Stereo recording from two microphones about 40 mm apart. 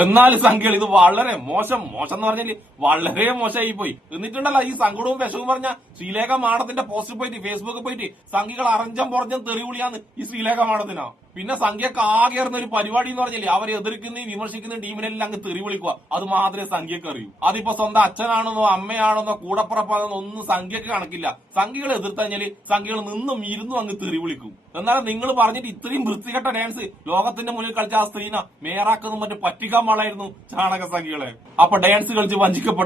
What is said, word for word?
എന്നാൽ സംഖ്യകൾ ഇത് വളരെ മോശം മോശം എന്ന് പറഞ്ഞാൽ വളരെ മോശമായി പോയി. എന്നിട്ടുണ്ടല്ലോ ഈ സങ്കടവും വിഷവും പറഞ്ഞ ശ്രീലേഖ മാഡത്തിന്റെ പോസ്റ്റ് പോയിട്ട് ഫേസ്ബുക്കിൽ പോയിട്ട് സംഖ്യകൾ അറഞ്ചം പുറഞ്ഞും തെറിവിളിയാന്ന് ഈ ശ്രീലേഖ മാഡത്തിനാ. പിന്നെ സംഖ്യക്ക് ആകെറുന്ന ഒരു പരിപാടി എന്ന് പറഞ്ഞില്ലേ, അവരെ എതിർക്കുന്ന വിമർശിക്കുന്ന ടീമിനെല്ലാം അങ്ങ് തെറി വിളിക്കുക. അത് മാത്രമേ സംഖ്യക്ക് അറിയൂ. അതിപ്പോ സ്വന്തം അച്ഛനാണെന്നോ അമ്മയാണെന്നോ കൂടപ്പുറപ്പാണെന്നോ ഒന്നും സംഖ്യക്ക് കണക്കില്ല. സംഖ്യകളെ എതിർത്ത് കഴിഞ്ഞാല് സംഖ്യകൾ നിന്നും ഇരുന്നും അങ്ങ് തെറി വിളിക്കും. എന്നാലും നിങ്ങൾ പറഞ്ഞിട്ട് ഇത്രയും വൃത്തികെട്ട ഡാൻസ് ലോകത്തിന്റെ മുന്നിൽ കളിച്ച ആ സ്ത്രീനെ മേയറാക്കുന്ന മറ്റു പറ്റിക്കാൻ പാടായിരുന്നു ചാണക സംഖ്യകളെ. അപ്പൊ ഡാൻസ് കളിച്ച് വഞ്ചിക്കപ്പെട്ടു.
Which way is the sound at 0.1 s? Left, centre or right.
Right.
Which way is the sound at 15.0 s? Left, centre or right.
Right.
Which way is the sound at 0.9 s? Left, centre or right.
Right.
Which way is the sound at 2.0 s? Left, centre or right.
Right.